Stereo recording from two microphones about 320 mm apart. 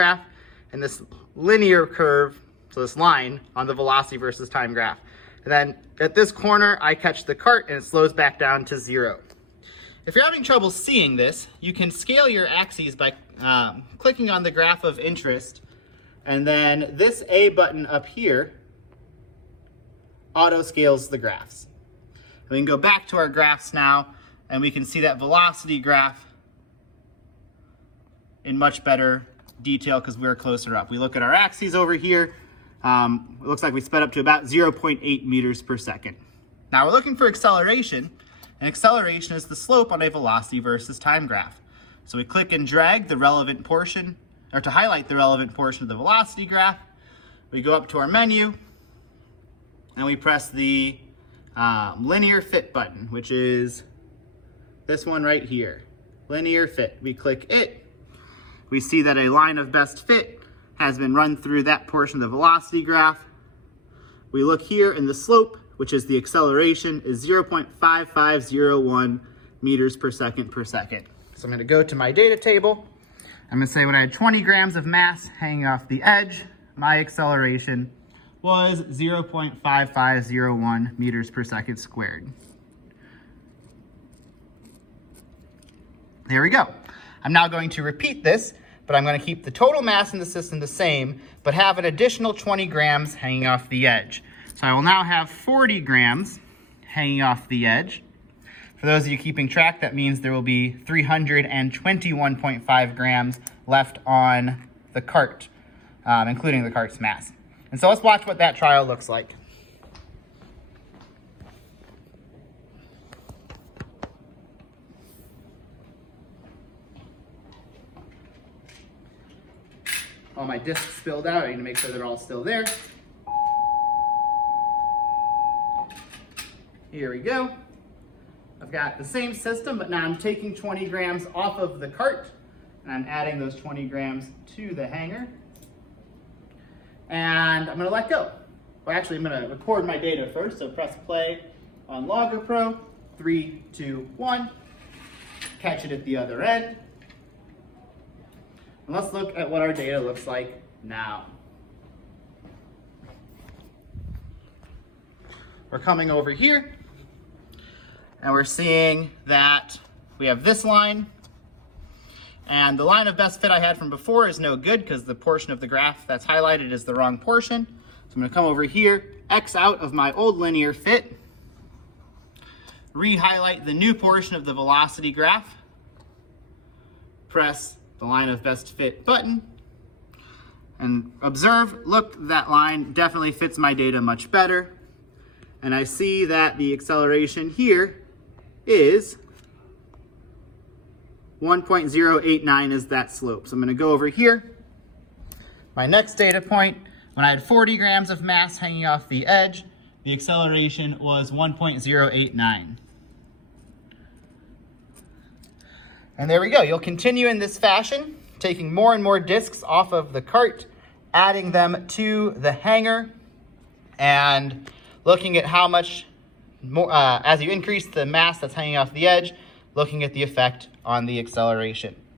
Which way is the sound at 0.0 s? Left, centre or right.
Centre.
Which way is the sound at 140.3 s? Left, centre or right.
Centre.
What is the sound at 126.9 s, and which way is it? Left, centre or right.
A man's voice, centre.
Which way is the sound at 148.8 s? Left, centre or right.
Centre.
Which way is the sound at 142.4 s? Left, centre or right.
Centre.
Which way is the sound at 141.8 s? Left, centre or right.
Centre.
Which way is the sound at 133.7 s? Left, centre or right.
Centre.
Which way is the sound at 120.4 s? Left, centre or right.
Centre.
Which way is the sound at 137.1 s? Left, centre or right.
Centre.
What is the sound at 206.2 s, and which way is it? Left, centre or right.
Speech, centre.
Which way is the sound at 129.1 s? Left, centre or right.
Centre.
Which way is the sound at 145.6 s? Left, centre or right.
Centre.